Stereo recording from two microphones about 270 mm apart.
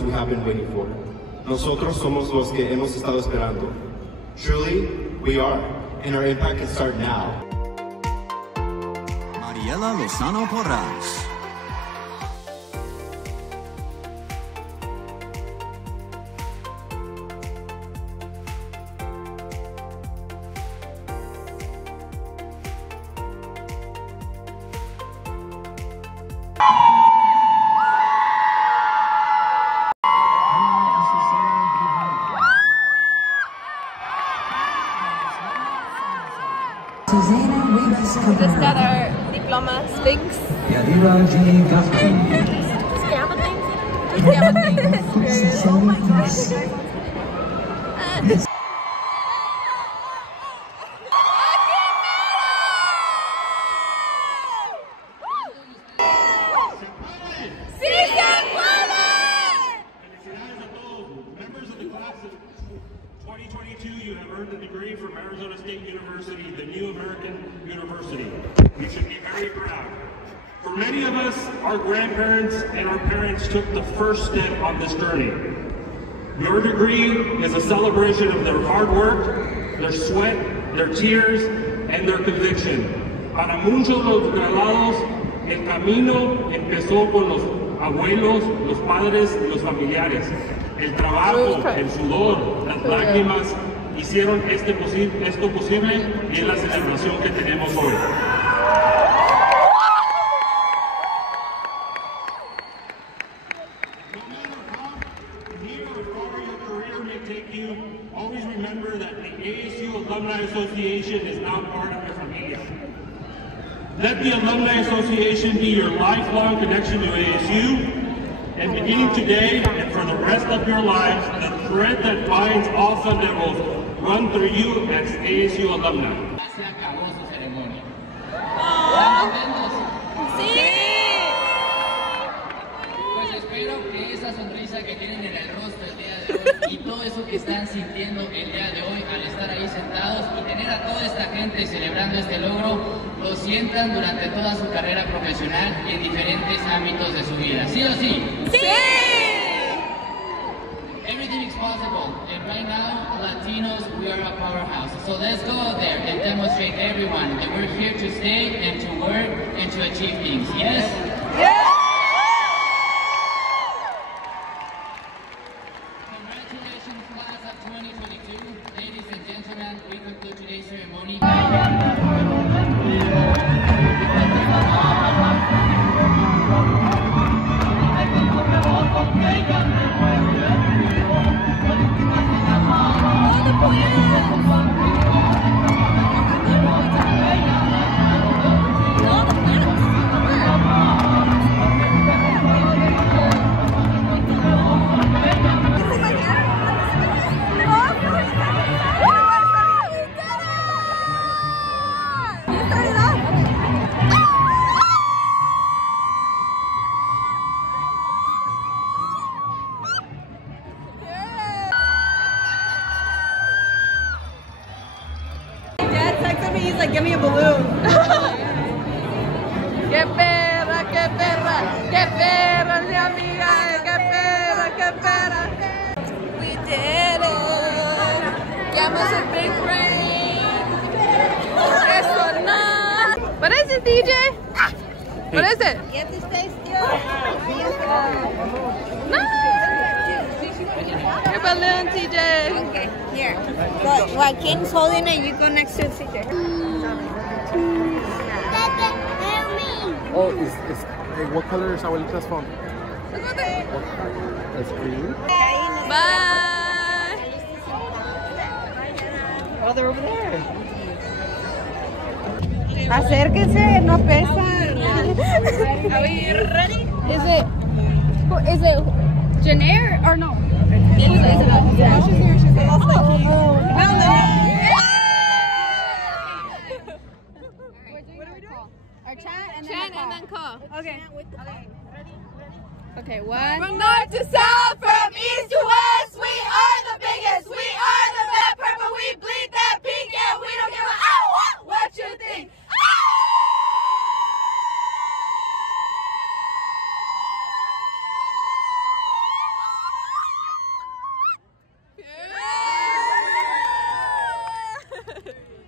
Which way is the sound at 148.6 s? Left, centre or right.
Centre.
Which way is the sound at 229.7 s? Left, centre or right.
Centre.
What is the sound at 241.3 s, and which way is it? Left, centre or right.
Speech, centre.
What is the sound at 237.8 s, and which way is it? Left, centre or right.
Speech, left.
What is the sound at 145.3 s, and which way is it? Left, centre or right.
A man's voice, centre.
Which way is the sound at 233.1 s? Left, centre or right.
Centre.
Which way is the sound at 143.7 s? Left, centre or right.
Centre.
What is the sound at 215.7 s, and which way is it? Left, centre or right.
Chatter, centre.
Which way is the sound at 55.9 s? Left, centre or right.
Right.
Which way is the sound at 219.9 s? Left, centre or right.
Centre.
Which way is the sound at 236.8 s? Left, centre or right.
Centre.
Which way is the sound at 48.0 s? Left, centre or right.
Centre.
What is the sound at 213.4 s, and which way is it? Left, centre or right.
Music, centre.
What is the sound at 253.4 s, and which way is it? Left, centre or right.
Speech, centre.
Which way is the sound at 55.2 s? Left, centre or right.
Centre.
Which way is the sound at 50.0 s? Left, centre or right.
Centre.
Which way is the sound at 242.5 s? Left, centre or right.
Left.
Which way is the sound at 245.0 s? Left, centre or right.
Left.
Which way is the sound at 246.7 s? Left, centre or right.
Centre.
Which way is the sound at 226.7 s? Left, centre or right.
Centre.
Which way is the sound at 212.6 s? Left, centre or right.
Left.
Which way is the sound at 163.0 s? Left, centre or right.
Left.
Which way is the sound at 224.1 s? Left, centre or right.
Centre.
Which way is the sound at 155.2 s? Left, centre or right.
Centre.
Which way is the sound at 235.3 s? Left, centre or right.
Centre.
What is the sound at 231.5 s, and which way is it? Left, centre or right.
Chatter, centre.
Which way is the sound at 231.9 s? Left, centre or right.
Centre.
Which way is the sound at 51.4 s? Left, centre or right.
Centre.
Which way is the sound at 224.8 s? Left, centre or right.
Centre.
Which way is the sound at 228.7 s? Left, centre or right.
Centre.